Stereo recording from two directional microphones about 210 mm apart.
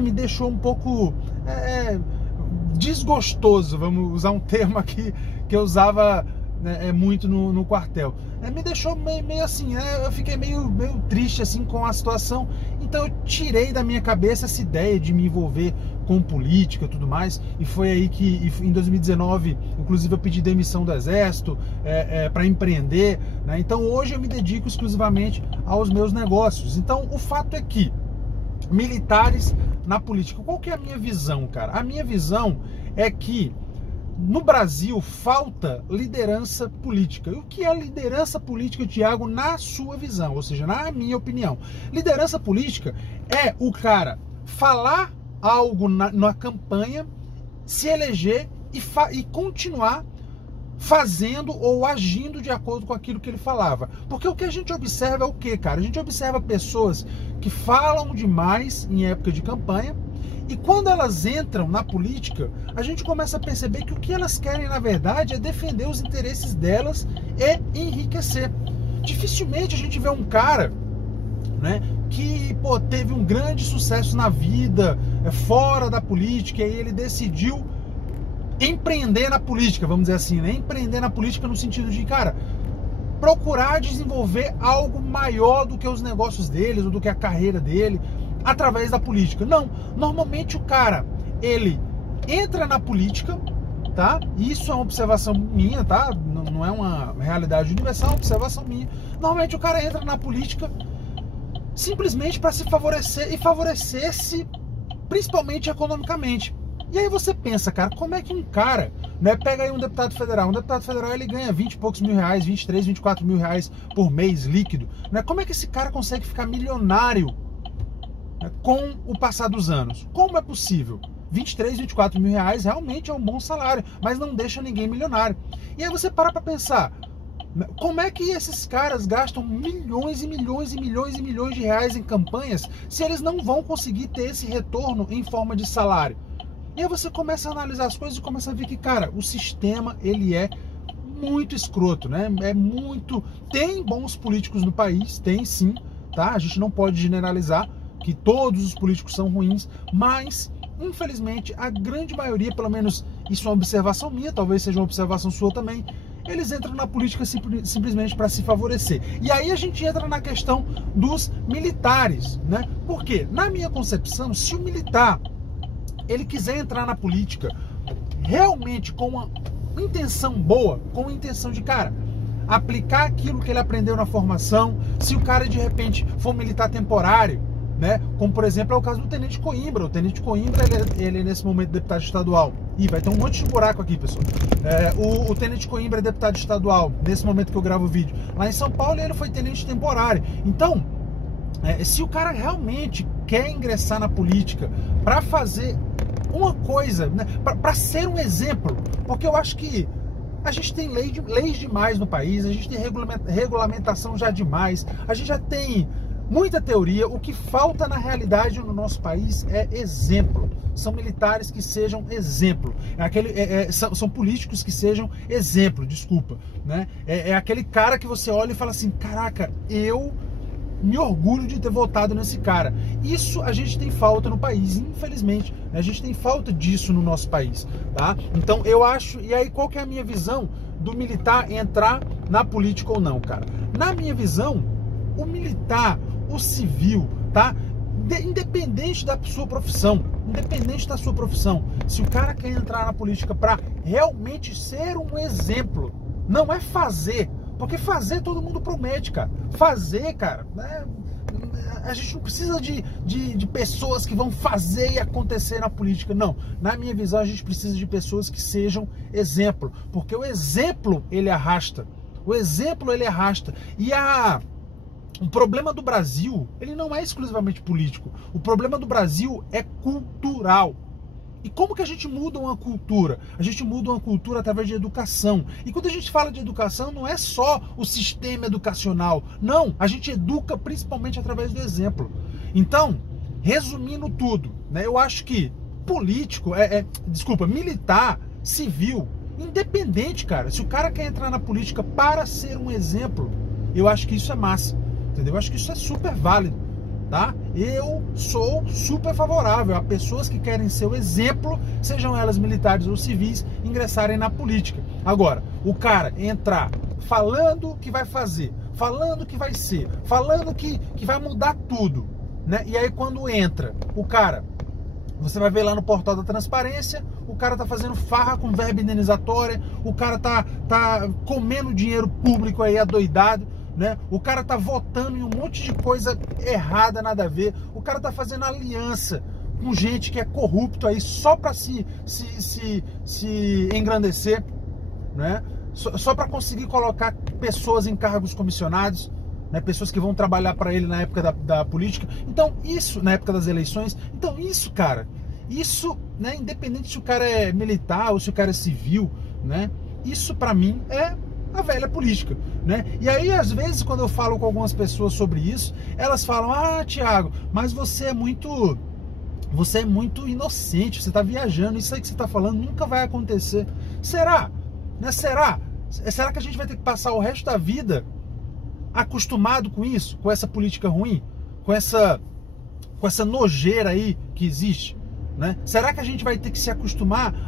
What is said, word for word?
me deixou um pouco é, desgostoso, vamos usar um termo aqui que eu usava né, é, muito no, no quartel. É, me deixou meio, meio assim, é, eu fiquei meio, meio triste assim com a situação, então eu tirei da minha cabeça essa ideia de me envolver com política e tudo mais, e foi aí que em dois mil e dezenove, inclusive eu pedi demissão do Exército é, é, para empreender, né? Então hoje eu me dedico exclusivamente aos meus negócios. Então o fato é que militares na política, qual que é a minha visão, cara? A minha visão é que no Brasil falta liderança política. E o que é liderança política, Thiago, na sua visão? Ou seja, na minha opinião, liderança política é o cara falar algo na, na campanha, se eleger e, fa e continuar fazendo ou agindo de acordo com aquilo que ele falava. Porque o que a gente observa é o que, cara? A gente observa pessoas que falam demais em época de campanha, e quando elas entram na política, a gente começa a perceber que o que elas querem, na verdade, é defender os interesses delas e enriquecer. Dificilmente a gente vê um cara, né, que pô, teve um grande sucesso na vida, é, fora da política, e aí ele decidiu empreender na política, vamos dizer assim, né? Empreender na política no sentido de, cara, procurar desenvolver algo maior do que os negócios deles, ou do que a carreira dele, através da política. Não, normalmente o cara, ele entra na política, tá? Isso é uma observação minha, tá? Não, não é uma realidade universal, é uma observação minha. Normalmente o cara entra na política simplesmente para se favorecer e favorecer-se principalmente economicamente. E aí você pensa, cara, como é que um cara, né, pega aí um deputado federal, um deputado federal ele ganha vinte e poucos mil reais, vinte e três, vinte e quatro mil reais por mês líquido, né? Como é que esse cara consegue ficar milionário, né, com o passar dos anos? Como é possível? vinte e três, vinte e quatro mil reais realmente é um bom salário, mas não deixa ninguém milionário. E aí você para pra pensar, como é que esses caras gastam milhões e milhões e milhões e milhões de reais em campanhas se eles não vão conseguir ter esse retorno em forma de salário? E aí você começa a analisar as coisas e começa a ver que, cara, o sistema, ele é muito escroto, né? É muito... Tem bons políticos no país, tem sim, tá? A gente não pode generalizar que todos os políticos são ruins, mas, infelizmente, a grande maioria, pelo menos isso é uma observação minha, talvez seja uma observação sua também, eles entram na política simples, simplesmente para se favorecer. E aí a gente entra na questão dos militares, né? Porque, na minha concepção, se o militar ele quiser entrar na política realmente com uma intenção boa, com a intenção de, cara, aplicar aquilo que ele aprendeu na formação, se o cara de repente for militar temporário, né, como por exemplo é o caso do Tenente Coimbra. O Tenente Coimbra, ele, ele é nesse momento deputado estadual. Ih, vai ter um monte de buraco aqui, pessoal. É, o, o Tenente Coimbra é deputado estadual, nesse momento que eu gravo o vídeo. Lá em São Paulo ele foi tenente temporário. Então, é, se o cara realmente quer ingressar na política para fazer uma coisa, né, para ser um exemplo, porque eu acho que A gente tem lei de, leis demais no país, a gente tem regulamentação já demais, a gente já tem muita teoria. O que falta na realidade no nosso país é exemplo. São militares que sejam exemplo. É aquele, é, é, são, são políticos que sejam exemplo, desculpa. Né? É, é aquele cara que você olha e fala assim, caraca, eu me orgulho de ter votado nesse cara. Isso a gente tem falta no país, infelizmente. A gente tem falta disso no nosso país, tá? Então eu acho... E aí qual que é a minha visão do militar entrar na política ou não, cara? Na minha visão, o militar, o civil, tá? De, independente da sua profissão, independente da sua profissão, se o cara quer entrar na política para realmente ser um exemplo, não é fazer... Porque fazer todo mundo promete, cara. Fazer, cara, né? A gente não precisa de, de, de pessoas que vão fazer e acontecer na política. Não. Na minha visão, a gente precisa de pessoas que sejam exemplo. Porque o exemplo, ele arrasta. O exemplo, ele arrasta. E a... O problema do Brasil, ele não é exclusivamente político. O problema do Brasil é cultural. E como que a gente muda uma cultura? A gente muda uma cultura através de educação. E quando a gente fala de educação, não é só o sistema educacional. Não, a gente educa principalmente através do exemplo. Então, resumindo tudo, né, eu acho que político, é, é, desculpa, militar, civil, independente, cara. Se o cara quer entrar na política para ser um exemplo, eu acho que isso é massa. Entendeu? Eu acho que isso é super válido. Tá? Eu sou super favorável a pessoas que querem ser o exemplo, sejam elas militares ou civis, ingressarem na política. Agora, o cara entrar falando que vai fazer, falando que vai ser, falando que, que vai mudar tudo, né? E aí quando entra o cara, você vai ver lá no portal da transparência, o cara tá fazendo farra com verba indenizatória, o cara tá, tá comendo dinheiro público aí adoidado, né? O cara tá votando em um monte de coisa errada, nada a ver. O cara tá fazendo aliança com gente que é corrupto aí só para se, se, se, se engrandecer, né? Só, só para conseguir colocar pessoas em cargos comissionados, né? Pessoas que vão trabalhar para ele na época da, da política. Então isso, na época das eleições. Então isso, cara, isso, né? Independente se o cara é militar ou se o cara é civil, né? Isso para mim é a velha política, né? E aí, às vezes, quando eu falo com algumas pessoas sobre isso, elas falam, ah, Thiago, mas você é muito você é muito inocente, você está viajando, isso aí que você está falando nunca vai acontecer. Será? Né? Será? Será que a gente vai ter que passar o resto da vida acostumado com isso, com essa política ruim, com essa, com essa nojeira aí que existe? Né? Será que a gente vai ter que se acostumar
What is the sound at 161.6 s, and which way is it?
Speech, 10° left (ahead or behind).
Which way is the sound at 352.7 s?
15° left (ahead or behind).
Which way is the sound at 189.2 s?
15° left (ahead or behind).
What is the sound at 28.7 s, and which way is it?
Speech, 20° left (ahead or behind).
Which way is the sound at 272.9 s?
10° left (ahead or behind).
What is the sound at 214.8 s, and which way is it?
Speech, 10° left (ahead or behind).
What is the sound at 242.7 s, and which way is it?
Speech, 10° left (ahead or behind).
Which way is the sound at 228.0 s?
15° left (ahead or behind).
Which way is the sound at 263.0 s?
5° left (ahead or behind).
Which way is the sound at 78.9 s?
5° left (ahead or behind).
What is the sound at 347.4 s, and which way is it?
A man's voice, 10° left (ahead or behind).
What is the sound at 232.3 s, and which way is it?
Speech, 10° left (ahead or behind).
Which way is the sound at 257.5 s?
35° left (ahead or behind).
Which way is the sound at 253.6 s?
15° left (ahead or behind).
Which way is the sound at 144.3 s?
5° left (ahead or behind).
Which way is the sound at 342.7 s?
10° left (ahead or behind).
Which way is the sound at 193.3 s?
15° left (ahead or behind).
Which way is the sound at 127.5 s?
5° left (ahead or behind).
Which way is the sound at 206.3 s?
10° left (ahead or behind).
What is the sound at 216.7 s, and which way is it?
Speech, 15° left (ahead or behind).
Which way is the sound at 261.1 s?
5° left (ahead or behind).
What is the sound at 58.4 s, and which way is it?
Speech, 10° left (ahead or behind).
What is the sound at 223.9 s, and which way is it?
Speech, 10° left (ahead or behind).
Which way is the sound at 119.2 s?
5° left (ahead or behind).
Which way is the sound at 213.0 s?
15° left (ahead or behind).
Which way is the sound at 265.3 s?
5° left (ahead or behind).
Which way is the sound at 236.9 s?
10° left (ahead or behind).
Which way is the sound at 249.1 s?
5° left (ahead or behind).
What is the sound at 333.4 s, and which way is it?
Speech, 10° left (ahead or behind).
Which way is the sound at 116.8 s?
5° left (ahead or behind).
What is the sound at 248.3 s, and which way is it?
Speech, 30° left (ahead or behind).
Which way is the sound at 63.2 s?
10° left (ahead or behind).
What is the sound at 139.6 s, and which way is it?
Speech, 5° left (ahead or behind).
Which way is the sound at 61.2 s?
5° left (ahead or behind).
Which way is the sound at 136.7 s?
5° left (ahead or behind).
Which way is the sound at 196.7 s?
10° left (ahead or behind).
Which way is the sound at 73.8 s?
10° left (ahead or behind).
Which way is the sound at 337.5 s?
10° left (ahead or behind).